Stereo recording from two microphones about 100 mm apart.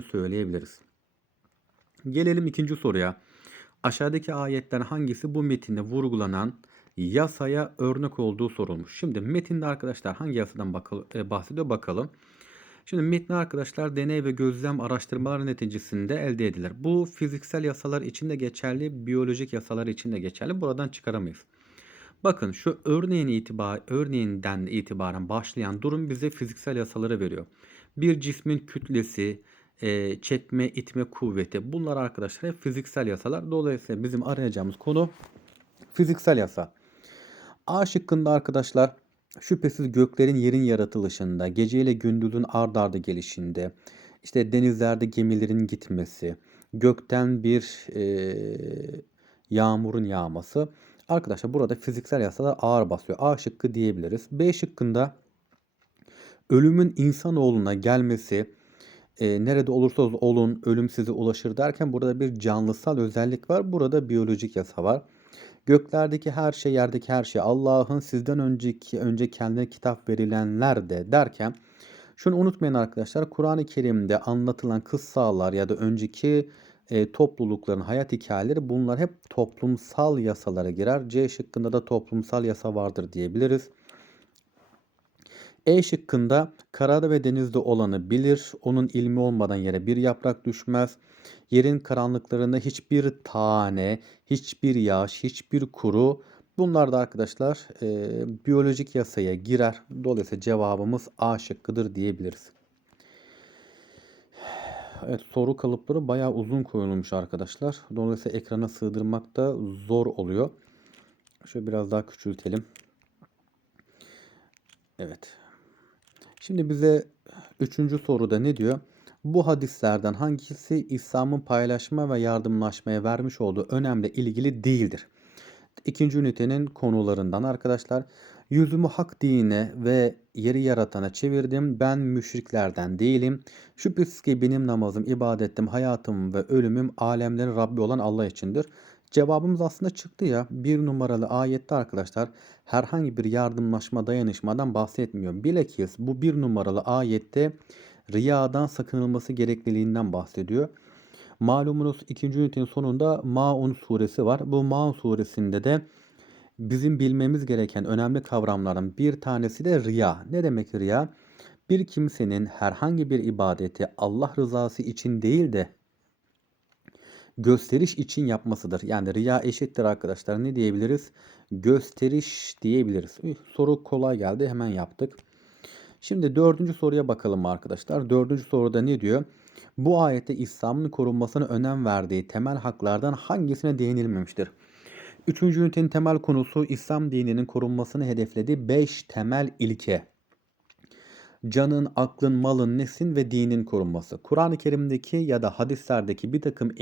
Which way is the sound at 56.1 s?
40° right (ahead or behind).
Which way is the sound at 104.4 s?
45° right (ahead or behind).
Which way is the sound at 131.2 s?
40° right (ahead or behind).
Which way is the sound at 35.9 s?
35° right (ahead or behind).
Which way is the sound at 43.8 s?
35° right (ahead or behind).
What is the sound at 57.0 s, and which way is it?
Speech, 40° right (ahead or behind).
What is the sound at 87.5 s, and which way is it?
Speech, 40° right (ahead or behind).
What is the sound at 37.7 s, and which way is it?
Speech, 40° right (ahead or behind).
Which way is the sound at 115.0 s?
50° right (ahead or behind).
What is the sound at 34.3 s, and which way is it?
Speech, 40° right (ahead or behind).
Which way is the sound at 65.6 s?
40° right (ahead or behind).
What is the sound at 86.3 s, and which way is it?
Speech, 45° right (ahead or behind).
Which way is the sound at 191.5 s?
35° right (ahead or behind).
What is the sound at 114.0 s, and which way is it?
Sniff, 50° right (ahead or behind).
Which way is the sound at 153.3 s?
50° right (ahead or behind).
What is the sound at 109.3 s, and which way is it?
Speech, 45° right (ahead or behind).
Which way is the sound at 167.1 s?
40° right (ahead or behind).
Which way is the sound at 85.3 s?
40° right (ahead or behind).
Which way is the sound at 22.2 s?
15° right (ahead or behind).